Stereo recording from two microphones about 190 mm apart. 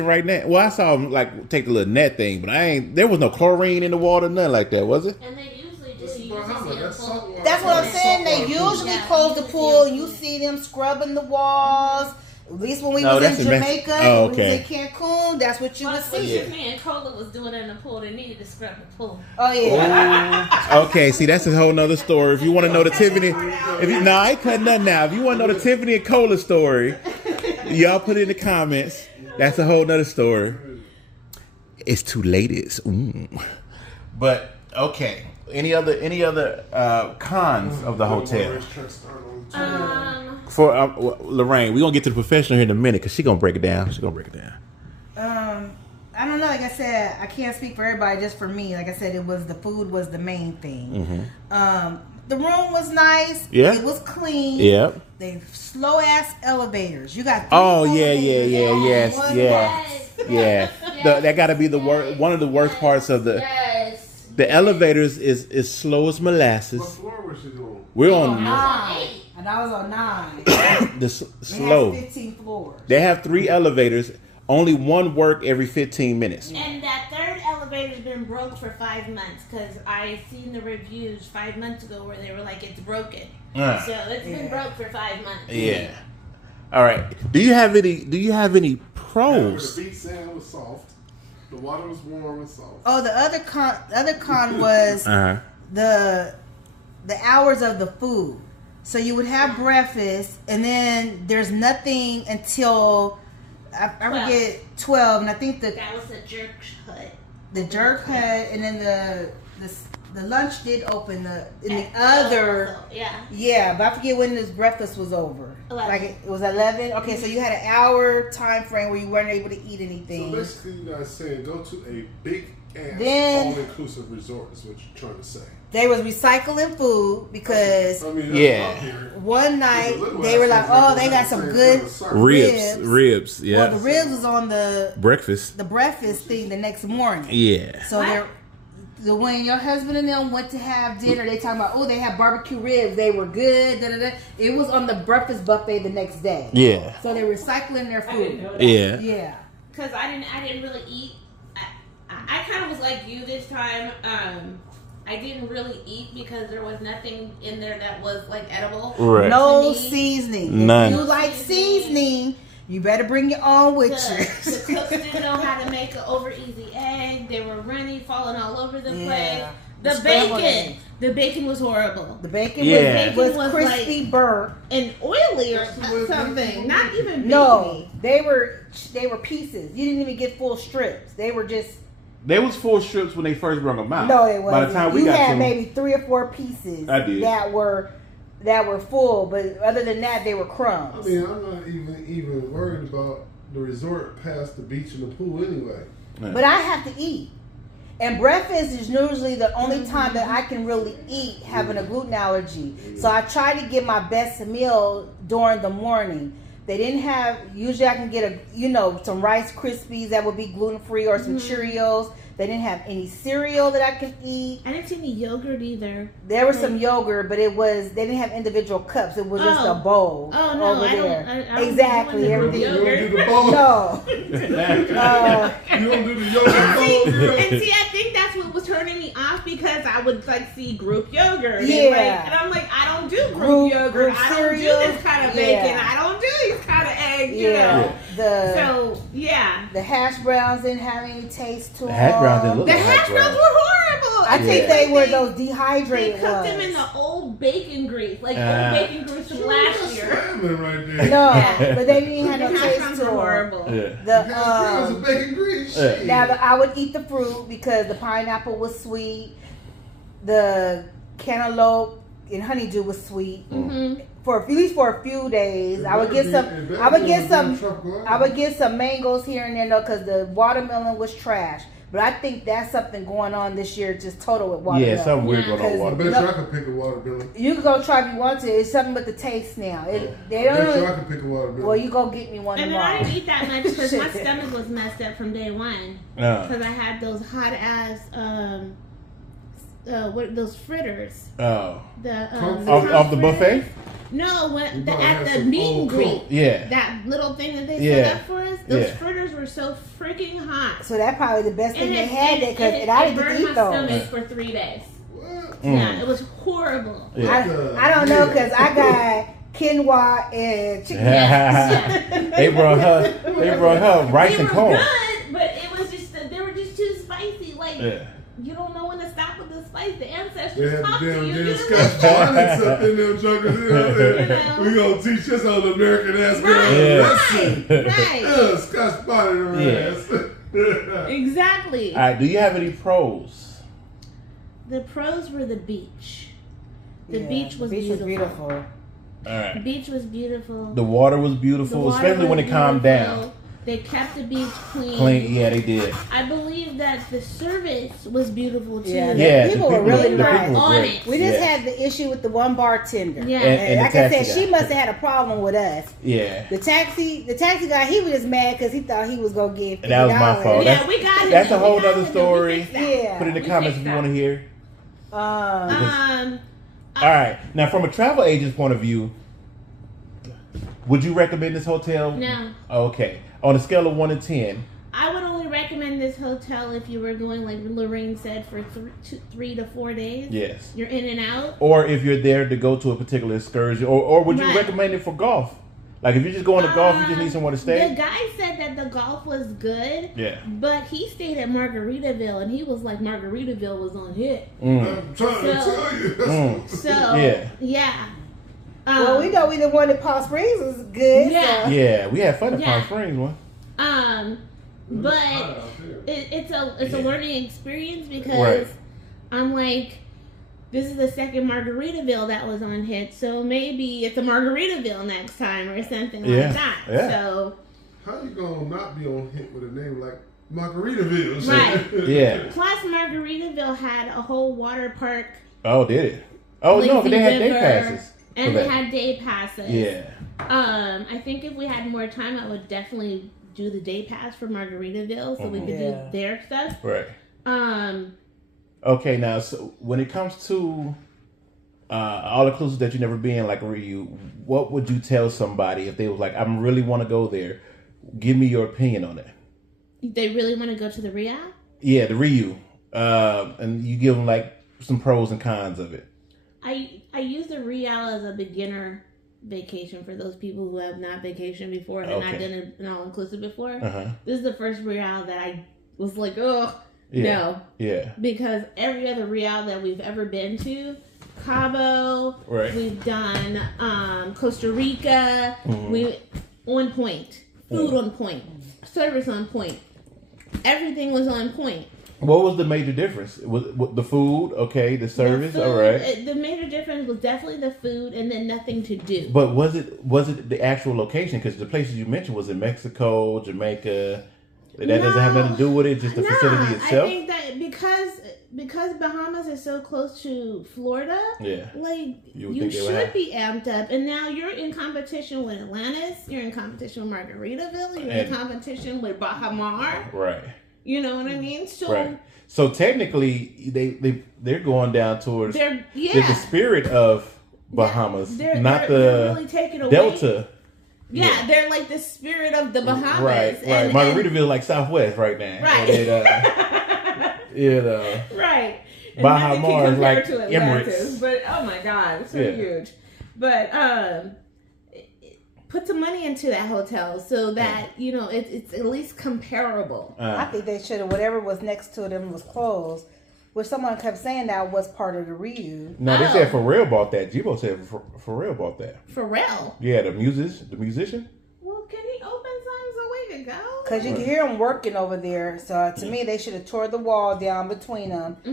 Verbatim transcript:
right now. Well, I saw them like take the little net thing, but I ain't. There was no chlorine in the water, nothing like that, was it? And they usually do. That's, That's what I'm saying. They usually close the pool. You see them scrubbing the walls. At least when we no, was in Jamaica, oh, okay. when we was in Cancun, that's what you would see. What me and Cola was doing in the pool, they needed to scrub the pool. Oh yeah. Oh. Okay, see that's a whole nother story. If you want to know the Tiffany, if you no, I ain't cutting nothing now. If you want to know the Tiffany and Cola story, y'all put it in the comments. That's a whole nother story. It's two ladies. Mm. But okay, any other any other uh, cons of the hotel? Um. For um, Lorraine, we're going to get to the professional here in a minute because she's going to break it down. She's going to break it down. Um, I don't know. Like I said, I can't speak for everybody, just for me. Like I said, it was the food was the main thing. Mm-hmm. Um, the room was nice. Yeah. It was clean. Yep. They slow-ass elevators. You got Oh, yeah, yeah, yeah, yes, yes, yes. Yeah. Yes. The, that got to be the wor- one of the worst parts of the... Yes. The elevators is, is slow as molasses. What floor was she on? We're on... Nine. And I was on nine. the s- slow. They have fifteen floors. They have three elevators. Only one work every fifteen minutes. And that third elevator's been broke for five months because I seen the reviews five months ago where they were like, it's broken. Uh, so it's yeah. been broke for five months. Yeah. All right. Do you have any? Do you have any pros? The beach sand was soft. The water was warm and soft. Oh, the other con. The other con was uh-huh. the the hours of the food. So you would have breakfast, and then there's nothing until I, I forget twelve, and I think the that was the jerk hut. The jerk hut, and then the the the lunch did open the in the other yeah yeah, but I forget when this breakfast was over. eleven. Like it, it was eleven. Okay, so you had an hour time frame where you weren't able to eat anything. So basically, you guys saying go to a big ass all inclusive resort is what you're trying to say. They was recycling food because I mean, yeah. one night they were like, oh, they got some good ribs. Ribs, yeah. Well, the ribs was on the breakfast, the breakfast thing the next morning. Yeah. So they're the when your husband and them went to have dinner, they talking about, oh, they have barbecue ribs. They were good. Da, da, da. It was on the breakfast buffet the next day. Yeah. So they're recycling their food. Yeah. Yeah. Because I didn't, I didn't really eat. I, I kind of was like you this time. Um. I didn't really eat because there was nothing in there that was like edible. Right. No seasoning. None. If you like seasoning, you better bring your own with the, you. The cooks didn't know how to make an over easy egg. They were runny, falling all over the yeah. place. The, the bacon. The bacon was horrible. The bacon, yeah. was, bacon was, was crispy, like, burnt, and oily or something. Not even baby. No, they were they were pieces. You didn't even get full strips. They were just. They was full strips when they first brought them out. No, it wasn't. By the time we you got had them, maybe three or four pieces I did. that were that were full, but other than that, they were crumbs. I mean, I'm not even even worried about the resort past the beach and the pool anyway. Yeah. But I have to eat, and breakfast is usually the only time that I can really eat having a gluten allergy. So I try to get my best meal during the morning. They didn't have, usually I can get a, you know, some Rice Krispies that would be gluten-free or some mm-hmm. Cheerios. They didn't have any cereal that I could eat. I didn't see any yogurt either. There was some yogurt, but it was, they didn't have individual cups. It was oh. just a bowl oh, no, over I there. Don't, I, I exactly. Don't everything. You don't do the bowl. No. uh, you don't do the yogurt bowl, girl. And see, I think that's what was turning me off because I would like see group yogurt. Yeah. And, like, and I'm like, I don't do group, group yogurt. Group I don't cereal. do this kind of bacon. Yeah. I don't do these kind of eggs, you yeah. know. The, so, yeah. The hash browns didn't have any taste to them. The hash browns didn't look The like hash browns were horrible. I yeah. think they like were they, those dehydrated They cooked ones. them in the old bacon grease. Like uh, old bacon grease from last year. Right there. No, yeah. but they didn't have no taste to them. Horrible. Yeah. The, um, bacon grease. Yeah. Now, the, I would eat the fruit because the pineapple was sweet. The cantaloupe and honeydew was sweet. Mm-hmm. For at least for a few days, I would get some. I would get some. I would get some mangoes here and there, though, because the watermelon was trash. But I think that's something going on this year, just total with watermelon. Yeah, something weird going on with watermelon. I bet you I can pick a watermelon. You can go try if you want to. It's something with the taste now. It, they don't. I bet you I can pick a watermelon. Well, you go get me one and tomorrow. And I didn't eat that much because my stomach was messed up from day one. Because uh. I had those hot ass um, uh, what those fritters. Oh. The um, of, of the buffet. No, when the, at the meet and greet, yeah, that little thing that they yeah. set up for us, those yeah. fritters were so freaking hot. So that's probably the best thing and they it, had there because it, it, I didn't eat those. It burned my stomach for three days. What? Mm. Yeah, it was horrible. Yeah. I, I don't know because I got quinoa and chicken. Yeah. They brought her, they brought her rice and corn. Good, but it was just they were just too spicy. Like yeah. you don't know when to stop with the spice. The ancestors talk to you. You know? Up in them jokers, you know? We gonna teach us on the American ass girl. Right, right. right. Uh, Scotch bonnet on her ass. Exactly. All right. Do you have any pros? The pros were the beach. The yeah, beach was the beach beautiful. Was beautiful. All right. The beach was beautiful. The water was beautiful, water especially was when it beautiful. Calmed down. They kept the beach clean. Clean, yeah, they did. I believe that the service was beautiful too. Yeah, yeah people, people were really nice on it. We just yeah. had the issue with the one bartender. Yeah, and, and, and like I said, guy. She must have had a problem with us. Yeah. The taxi, the taxi guy, he was just mad because he thought he was gonna get fifty dollars. That was my fault. Yeah, that's, we got it. That's a whole other story. Yeah. Put in the we comments if you want to hear. Um. um all right. Now, from a travel agent's point of view, would you recommend this hotel? No. Okay. On a scale of one to ten, I would only recommend this hotel if you were going, like Lorraine said, for th- two, three to four days. Yes. You're in and out. Or if you're there to go to a particular excursion, or, or would you right. recommend it for golf? Like if you're just going to golf, uh, you just need somewhere to stay. The guy said that the golf was good. Yeah. But he stayed at Margaritaville, and he was like, Margaritaville was on hit. Mm. I'm trying so, to tell you. Mm. So yeah. Yeah. Um, well, we know we the one at Palm Springs was good. Yeah, so. Yeah, we had fun at yeah. Palm Springs one. Um, but it, it's a it's yeah. a learning experience because right. I'm like, this is the second Margaritaville that was on hit, so maybe it's a Margaritaville next time or something yeah. like that. Yeah. So how you gonna not be on hit with a name like Margaritaville? Right. yeah. Plus, Margaritaville had a whole water park. Oh, did it? Oh no, but they had day passes. And they had day passes. Yeah. Um, I think if we had more time, I would definitely do the day pass for Margaritaville, so mm-hmm. we could yeah. do their stuff. Right. Um. Okay, now, so when it comes to uh, all inclusive that you never been, like you, what would you tell somebody if they was like, I really want to go there? Give me your opinion on it. They really want to go to the Rio? Yeah, the Rio. Uh, and you give them like some pros and cons of it. I I use the Rio as a beginner vacation for those people who have not vacationed before and okay. not done an all-inclusive before. Uh-huh. This is the first Rio that I was like, oh, yeah. no. Yeah. Because every other Rio that we've ever been to, Cabo, right. we've done um, Costa Rica, mm-hmm. we on point. Food mm. on point. Service on point. Everything was on point. What was the major difference? Was, was the food, okay, the service, the food, all right. The major difference was definitely the food, and then nothing to do. But was it was it the actual location? Because the places you mentioned was in Mexico, Jamaica. That no, doesn't have nothing to do with it. Just the nah, facility itself. I think that because because Bahamas is so close to Florida, yeah, like you, you should be amped up. And now you're in competition with Atlantis. You're in competition with Margaritaville. You're and, in competition with Baja Mar. Right. You know what I mean? So, right. So technically, they they they're going down towards they're, yeah. the, the spirit of Bahamas, they're, not they're, the they're really taking away. Delta. Yeah, yeah, they're like the spirit of the Bahamas. Right, right. And, Margaritaville and, like Southwest right now. Right. And, uh, you know. Right. Baja Mar is like to Emirates. But oh my God, it's so yeah. huge. But um. put some money into that hotel so that, yeah. you know, it, it's at least comparable. Uh, I think they should have, whatever was next to them was closed, which someone kept saying that was part of the Rio. No, they oh. said Pharrell bought that. Jibo said Pharrell bought that. Pharrell? Yeah, the music, the musician. Well, can he open something so we can go? Because you can hear him working over there. So to me, they should have tore the wall down between them.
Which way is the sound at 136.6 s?
55° left (ahead or behind).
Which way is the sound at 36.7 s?
10° left (ahead or behind).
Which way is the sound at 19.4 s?
25° left (ahead or behind).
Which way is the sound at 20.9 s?
65° left (ahead or behind).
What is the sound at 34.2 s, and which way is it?
A man's voice, 35° right (ahead or behind).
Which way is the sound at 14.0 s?
45° left (ahead or behind).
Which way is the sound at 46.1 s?
60° left (ahead or behind).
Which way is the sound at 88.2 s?
20° right (ahead or behind).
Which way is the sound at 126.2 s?
50° left (ahead or behind).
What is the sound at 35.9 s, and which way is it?
Speech, centre (ahead or behind).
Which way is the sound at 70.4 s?
25° left (ahead or behind).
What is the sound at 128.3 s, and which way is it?
Speech, 5° left (ahead or behind).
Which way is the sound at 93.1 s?
60° left (ahead or behind).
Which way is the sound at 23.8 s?
55° left (ahead or behind).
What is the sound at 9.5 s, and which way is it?
Speech, 60° left (ahead or behind).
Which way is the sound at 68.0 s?
40° left (ahead or behind).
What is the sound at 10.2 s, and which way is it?
Speech, 25° left (ahead or behind).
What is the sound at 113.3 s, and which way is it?
Speech, 50° left (ahead or behind).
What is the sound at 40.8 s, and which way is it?
Speech, 20° right (ahead or behind).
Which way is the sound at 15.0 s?
65° left (ahead or behind).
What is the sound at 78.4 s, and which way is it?
A woman's voice, 50° left (ahead or behind).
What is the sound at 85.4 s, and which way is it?
Speech, centre (ahead or behind).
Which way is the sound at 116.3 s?
10° left (ahead or behind).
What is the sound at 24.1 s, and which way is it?
Speech, 30° left (ahead or behind).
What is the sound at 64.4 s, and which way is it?
A man's voice, 50° left (ahead or behind).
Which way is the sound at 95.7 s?
60° left (ahead or behind).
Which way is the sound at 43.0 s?
35° left (ahead or behind).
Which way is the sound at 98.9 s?
60° left (ahead or behind).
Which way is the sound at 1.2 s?
40° left (ahead or behind).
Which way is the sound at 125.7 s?
30° left (ahead or behind).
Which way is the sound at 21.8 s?
40° left (ahead or behind).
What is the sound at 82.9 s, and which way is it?
A woman's voice, 50° left (ahead or behind).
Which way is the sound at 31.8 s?
60° left (ahead or behind).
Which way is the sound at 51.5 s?
60° left (ahead or behind).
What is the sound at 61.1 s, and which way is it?
A man's voice, 50° left (ahead or behind).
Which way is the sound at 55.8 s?
60° left (ahead or behind).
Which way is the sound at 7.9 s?
Centre (ahead or behind).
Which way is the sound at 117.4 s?
45° left (ahead or behind).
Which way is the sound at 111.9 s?
60° left (ahead or behind).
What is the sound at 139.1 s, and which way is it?
A woman's voice, 50° left (ahead or behind).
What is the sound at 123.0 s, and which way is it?
Speech, 10° left (ahead or behind).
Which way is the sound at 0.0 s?
40° left (ahead or behind).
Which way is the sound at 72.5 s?
20° left (ahead or behind).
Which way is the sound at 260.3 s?
15° left (ahead or behind).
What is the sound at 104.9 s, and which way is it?
A woman's voice, 60° left (ahead or behind).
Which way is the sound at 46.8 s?
60° left (ahead or behind).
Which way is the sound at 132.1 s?
50° right (ahead or behind).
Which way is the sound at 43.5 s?
15° left (ahead or behind).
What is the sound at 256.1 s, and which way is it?
A woman's voice, 15° left (ahead or behind).